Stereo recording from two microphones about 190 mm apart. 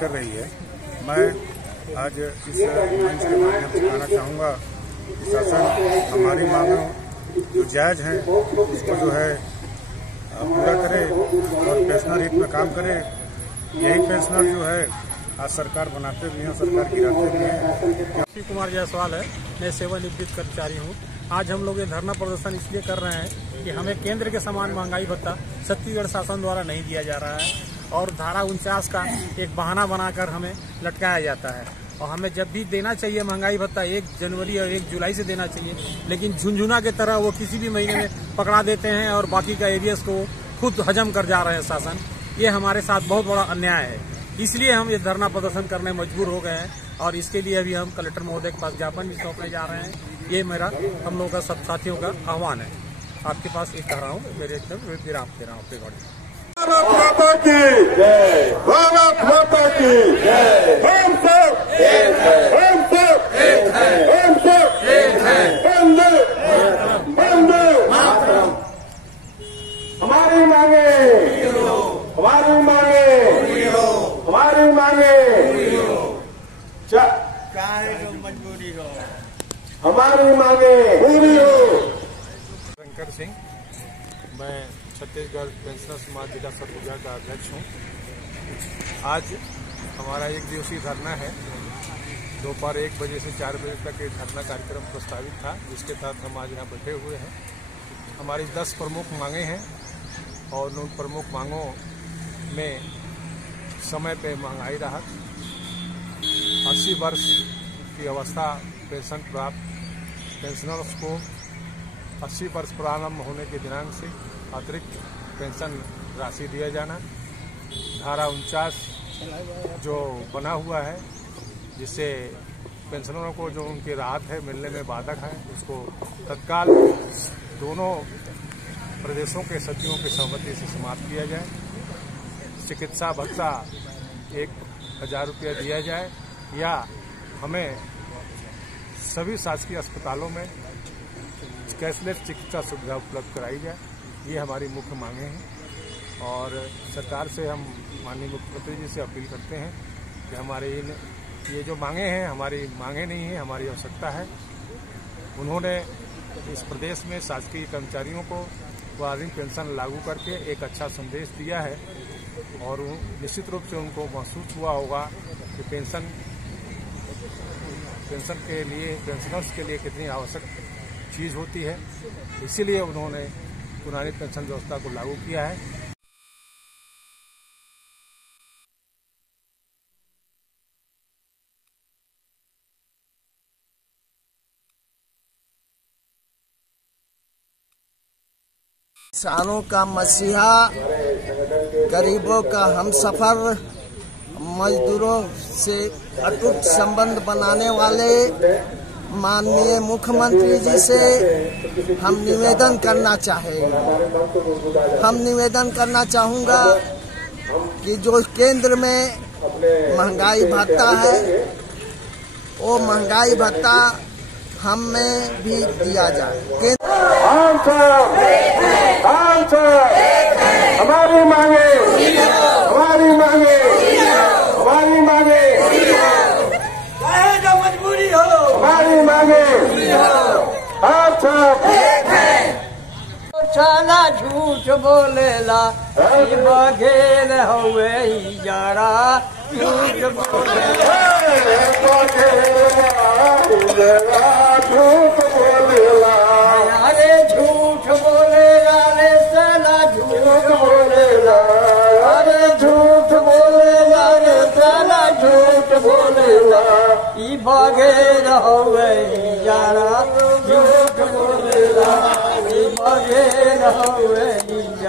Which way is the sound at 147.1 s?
10° left (ahead or behind).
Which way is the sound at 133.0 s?
10° left (ahead or behind).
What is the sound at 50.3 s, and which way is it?
Speech, 15° left (ahead or behind).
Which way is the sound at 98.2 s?
15° left (ahead or behind).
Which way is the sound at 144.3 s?
5° left (ahead or behind).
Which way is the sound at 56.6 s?
15° right (ahead or behind).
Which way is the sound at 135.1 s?
10° left (ahead or behind).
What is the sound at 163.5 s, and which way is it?
Speech, 10° left (ahead or behind).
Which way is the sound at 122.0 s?
10° left (ahead or behind).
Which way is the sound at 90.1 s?
15° left (ahead or behind).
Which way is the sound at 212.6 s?
15° left (ahead or behind).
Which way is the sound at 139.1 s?
10° left (ahead or behind).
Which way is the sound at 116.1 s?
15° left (ahead or behind).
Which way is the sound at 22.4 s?
10° left (ahead or behind).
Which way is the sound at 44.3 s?
10° left (ahead or behind).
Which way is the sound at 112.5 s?
10° left (ahead or behind).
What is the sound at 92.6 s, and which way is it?
Speech, 10° left (ahead or behind).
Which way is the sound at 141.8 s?
10° left (ahead or behind).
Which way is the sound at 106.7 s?
15° left (ahead or behind).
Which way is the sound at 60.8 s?
50° right (ahead or behind).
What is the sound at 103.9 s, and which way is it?
Speech, 15° left (ahead or behind).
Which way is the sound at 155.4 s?
10° left (ahead or behind).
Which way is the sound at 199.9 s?
15° left (ahead or behind).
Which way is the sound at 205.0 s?
15° left (ahead or behind).